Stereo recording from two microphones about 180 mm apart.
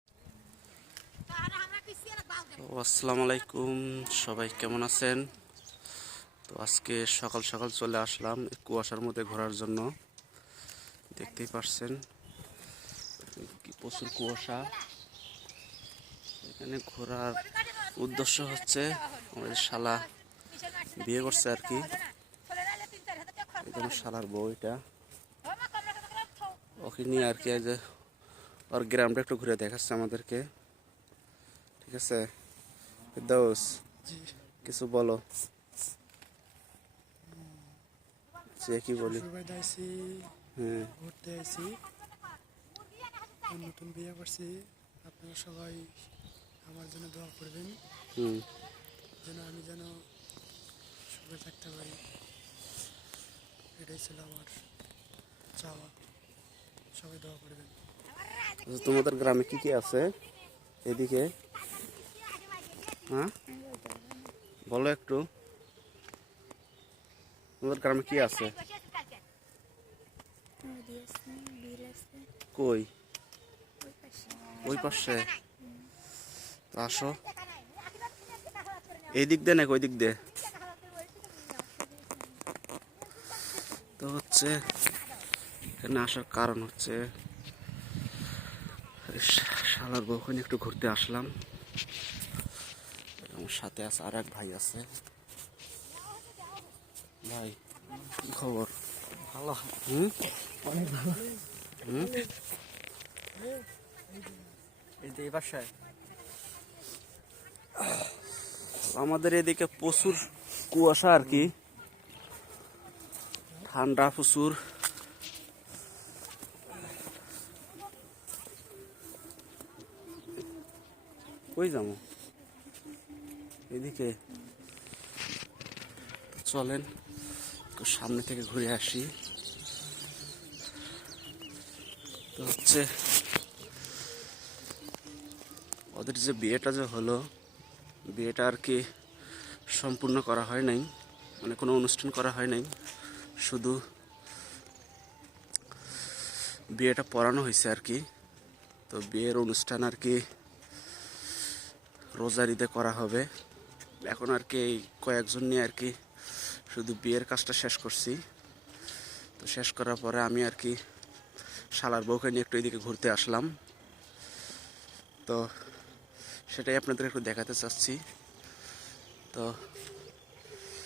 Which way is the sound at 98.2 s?
25° left (ahead or behind).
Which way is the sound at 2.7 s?
5° left (ahead or behind).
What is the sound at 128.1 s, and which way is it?
Speech, 10° left (ahead or behind).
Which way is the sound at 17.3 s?
60° left (ahead or behind).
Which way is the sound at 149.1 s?
15° left (ahead or behind).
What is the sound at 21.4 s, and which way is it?
Speech, 15° right (ahead or behind).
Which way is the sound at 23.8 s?
15° right (ahead or behind).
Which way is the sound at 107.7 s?
25° left (ahead or behind).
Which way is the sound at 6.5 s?
5° left (ahead or behind).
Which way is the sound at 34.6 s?
15° right (ahead or behind).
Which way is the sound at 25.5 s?
45° left (ahead or behind).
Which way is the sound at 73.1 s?
40° left (ahead or behind).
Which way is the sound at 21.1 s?
10° right (ahead or behind).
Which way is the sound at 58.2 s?
25° left (ahead or behind).